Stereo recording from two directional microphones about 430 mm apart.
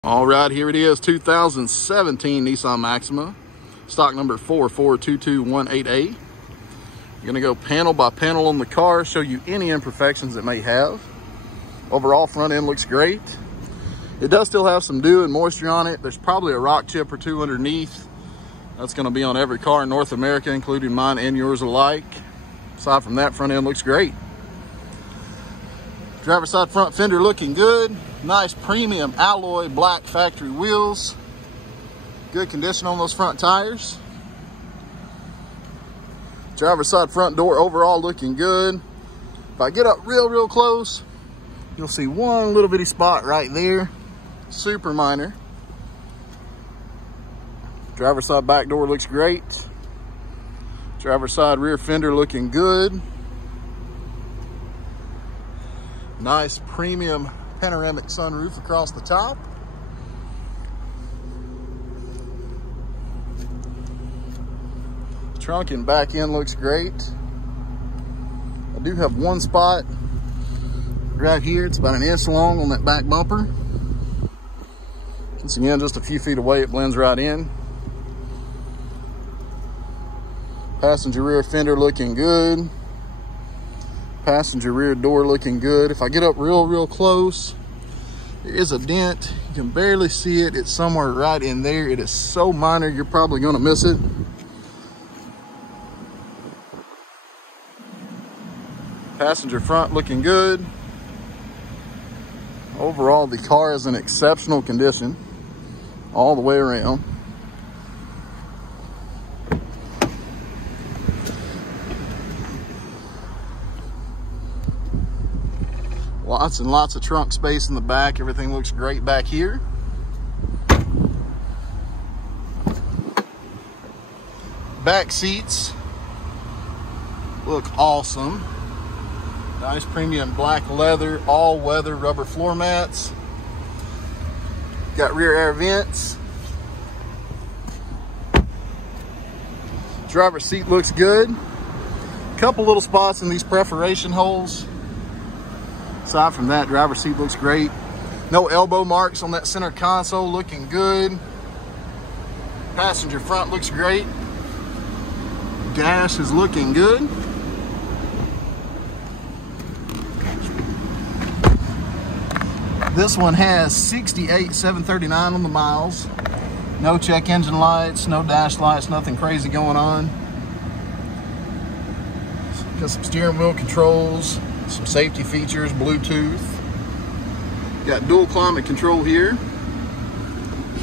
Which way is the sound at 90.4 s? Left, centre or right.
Centre.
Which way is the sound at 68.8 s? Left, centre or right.
Centre.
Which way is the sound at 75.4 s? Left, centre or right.
Centre.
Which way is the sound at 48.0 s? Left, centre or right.
Centre.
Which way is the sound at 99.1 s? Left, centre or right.
Centre.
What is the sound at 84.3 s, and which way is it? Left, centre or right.
Speech, centre.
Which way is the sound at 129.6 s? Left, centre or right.
Centre.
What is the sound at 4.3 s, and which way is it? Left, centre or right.
Speech, left.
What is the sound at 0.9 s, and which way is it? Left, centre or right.
Speech, centre.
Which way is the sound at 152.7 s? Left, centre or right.
Centre.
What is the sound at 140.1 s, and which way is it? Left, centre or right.
Speech, centre.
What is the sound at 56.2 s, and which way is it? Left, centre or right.
Speech, centre.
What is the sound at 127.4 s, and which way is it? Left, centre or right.
Speech, centre.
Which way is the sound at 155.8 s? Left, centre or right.
Centre.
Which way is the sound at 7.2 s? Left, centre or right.
Centre.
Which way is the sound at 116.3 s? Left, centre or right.
Centre.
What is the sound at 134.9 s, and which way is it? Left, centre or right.
Speech, centre.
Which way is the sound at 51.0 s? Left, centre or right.
Centre.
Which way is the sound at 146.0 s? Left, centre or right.
Centre.